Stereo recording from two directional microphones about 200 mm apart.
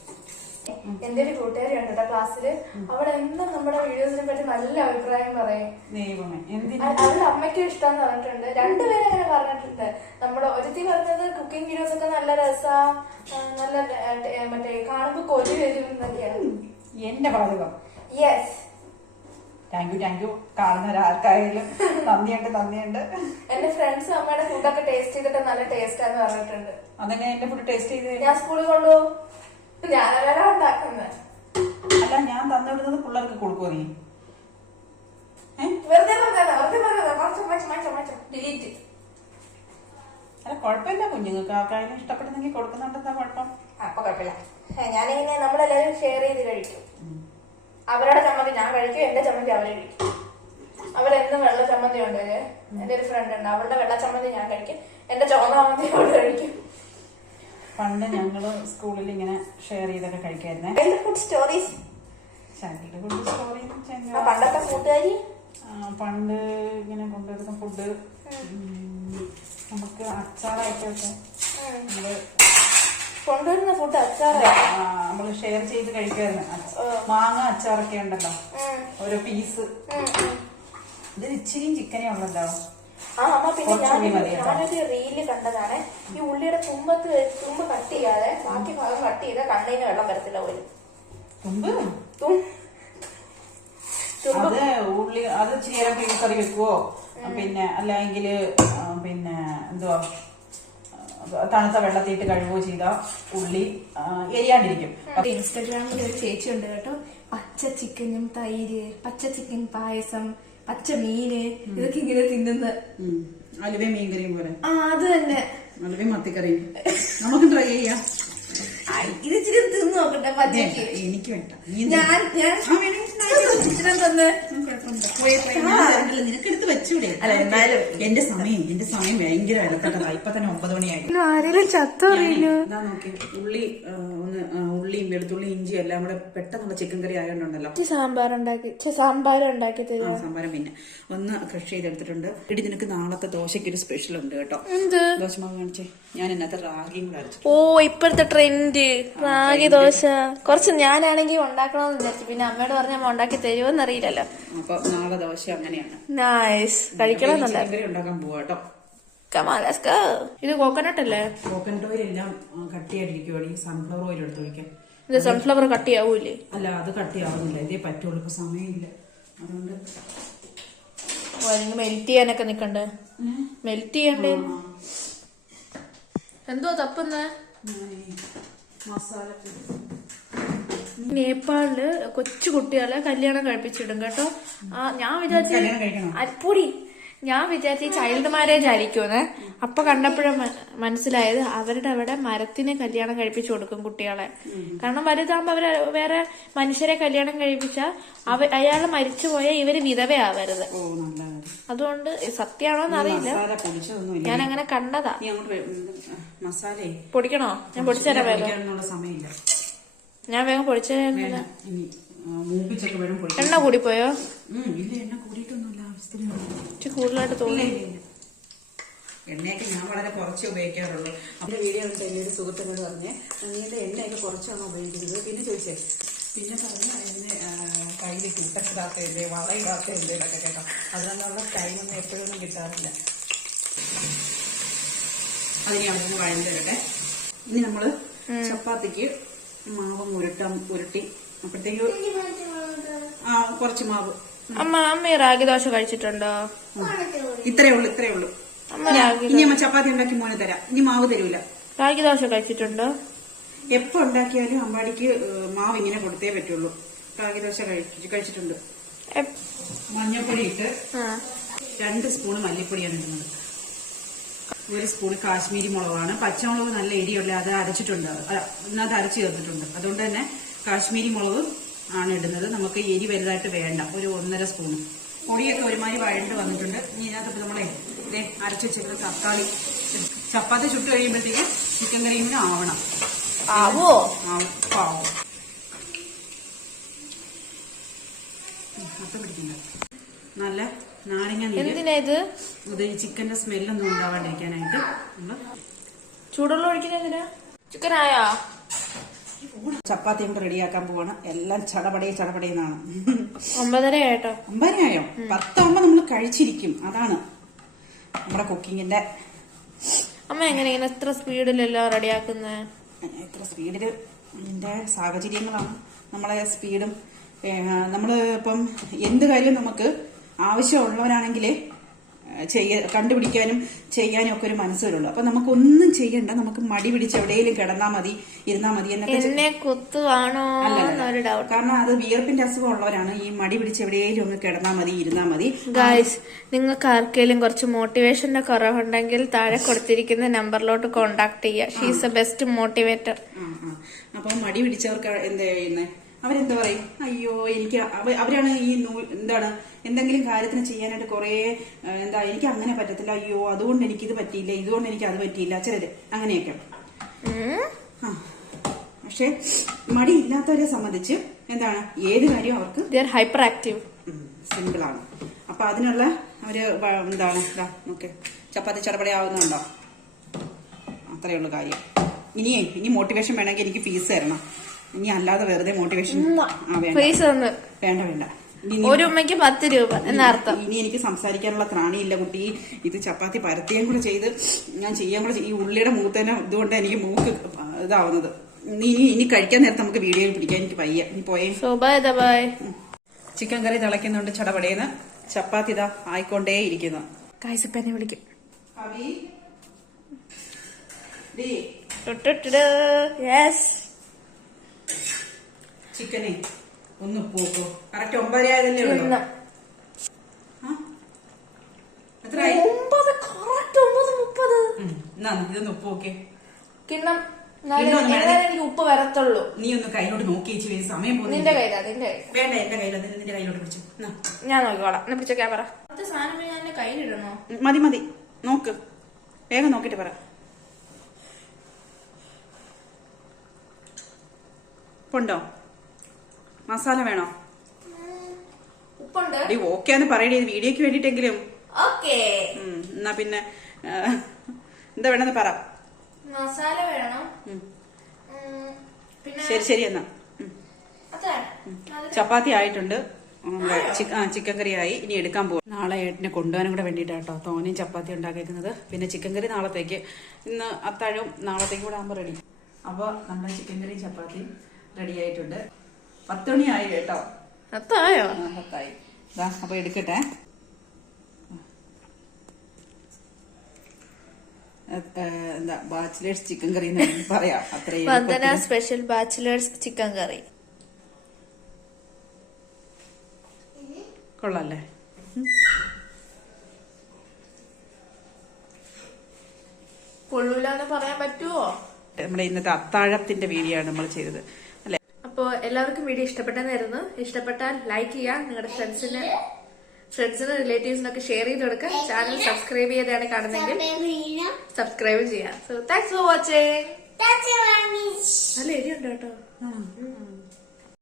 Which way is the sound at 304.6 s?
50° right (ahead or behind).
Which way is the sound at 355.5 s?
50° right (ahead or behind).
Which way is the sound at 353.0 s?
45° right (ahead or behind).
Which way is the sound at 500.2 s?
5° left (ahead or behind).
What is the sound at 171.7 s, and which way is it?
A woman's voice, 10° right (ahead or behind).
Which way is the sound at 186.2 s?
10° right (ahead or behind).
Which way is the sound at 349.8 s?
45° right (ahead or behind).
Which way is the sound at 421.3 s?
15° right (ahead or behind).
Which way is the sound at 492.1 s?
5° right (ahead or behind).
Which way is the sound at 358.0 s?
45° right (ahead or behind).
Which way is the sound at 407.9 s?
60° right (ahead or behind).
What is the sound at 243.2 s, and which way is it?
A woman's voice, 50° right (ahead or behind).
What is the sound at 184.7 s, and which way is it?
Speech, 10° right (ahead or behind).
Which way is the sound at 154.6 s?
50° right (ahead or behind).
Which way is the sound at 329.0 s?
5° right (ahead or behind).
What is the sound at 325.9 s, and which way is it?
A woman's voice, 45° right (ahead or behind).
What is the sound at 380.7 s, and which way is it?
A woman's voice, 40° right (ahead or behind).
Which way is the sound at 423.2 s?
65° right (ahead or behind).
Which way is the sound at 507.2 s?
25° right (ahead or behind).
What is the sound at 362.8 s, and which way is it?
A woman's voice, 10° right (ahead or behind).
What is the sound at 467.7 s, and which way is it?
A woman's voice, 10° left (ahead or behind).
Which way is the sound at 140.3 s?
60° right (ahead or behind).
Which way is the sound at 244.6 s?
Centre (ahead or behind).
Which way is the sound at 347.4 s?
50° right (ahead or behind).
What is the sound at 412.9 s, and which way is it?
Speech, 15° right (ahead or behind).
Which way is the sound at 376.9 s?
Centre (ahead or behind).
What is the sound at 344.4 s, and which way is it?
A woman's voice, 50° right (ahead or behind).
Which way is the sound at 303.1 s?
45° right (ahead or behind).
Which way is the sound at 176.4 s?
Centre (ahead or behind).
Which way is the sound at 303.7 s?
Centre (ahead or behind).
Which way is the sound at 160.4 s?
10° right (ahead or behind).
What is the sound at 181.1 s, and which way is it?
Speech, 10° right (ahead or behind).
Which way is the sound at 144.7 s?
Centre (ahead or behind).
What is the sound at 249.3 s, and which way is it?
A woman's voice, 55° right (ahead or behind).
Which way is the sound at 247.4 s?
60° right (ahead or behind).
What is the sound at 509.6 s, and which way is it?
Child singing, 20° right (ahead or behind).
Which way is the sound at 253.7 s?
55° right (ahead or behind).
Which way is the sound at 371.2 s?
50° right (ahead or behind).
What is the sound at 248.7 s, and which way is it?
A woman's voice, 5° right (ahead or behind).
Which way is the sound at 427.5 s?
5° right (ahead or behind).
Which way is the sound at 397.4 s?
15° right (ahead or behind).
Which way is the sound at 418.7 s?
15° right (ahead or behind).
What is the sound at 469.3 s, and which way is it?
Speech, 25° left (ahead or behind).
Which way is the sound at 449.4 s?
5° right (ahead or behind).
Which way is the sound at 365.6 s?
45° right (ahead or behind).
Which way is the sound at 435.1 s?
5° right (ahead or behind).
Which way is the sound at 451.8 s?
5° right (ahead or behind).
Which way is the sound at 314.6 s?
45° right (ahead or behind).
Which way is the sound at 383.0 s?
55° right (ahead or behind).